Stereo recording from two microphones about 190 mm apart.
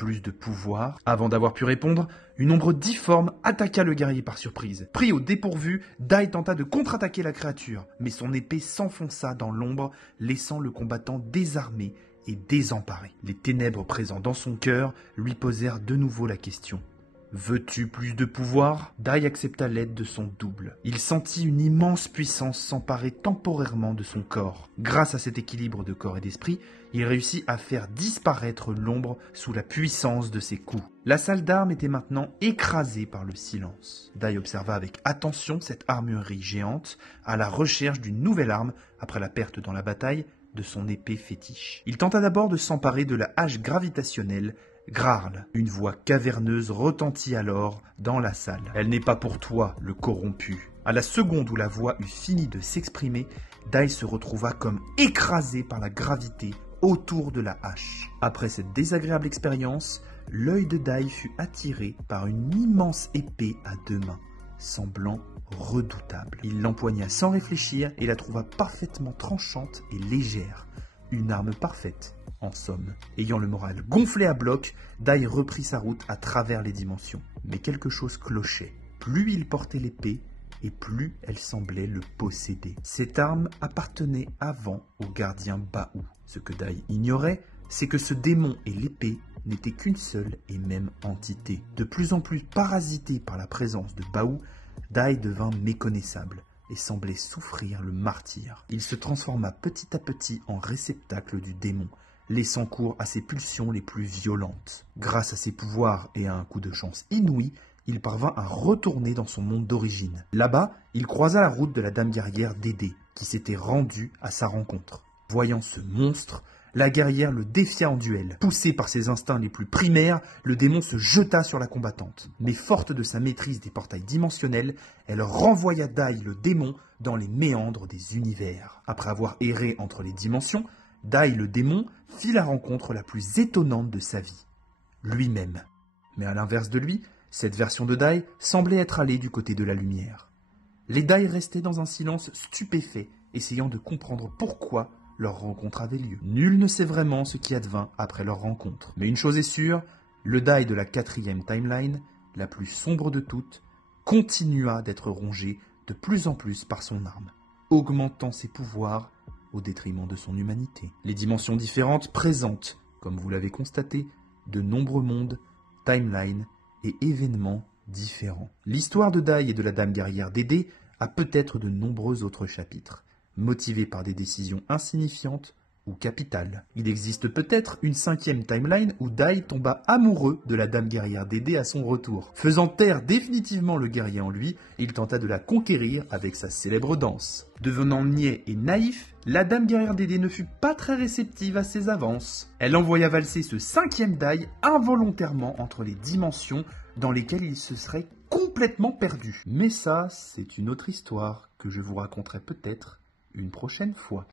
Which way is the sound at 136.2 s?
20° right (ahead or behind).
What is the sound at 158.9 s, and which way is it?
Speech, 25° right (ahead or behind).